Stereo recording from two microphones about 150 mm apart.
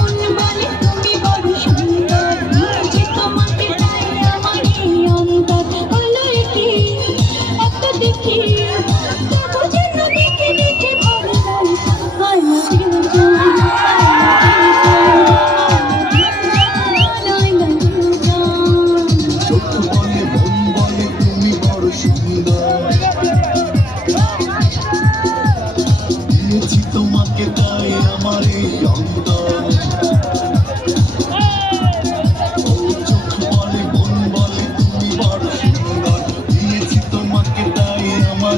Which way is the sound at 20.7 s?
25° right (ahead or behind).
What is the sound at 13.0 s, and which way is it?
Music, 30° right (ahead or behind).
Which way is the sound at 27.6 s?
30° right (ahead or behind).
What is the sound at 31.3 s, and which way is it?
Cat, 35° right (ahead or behind).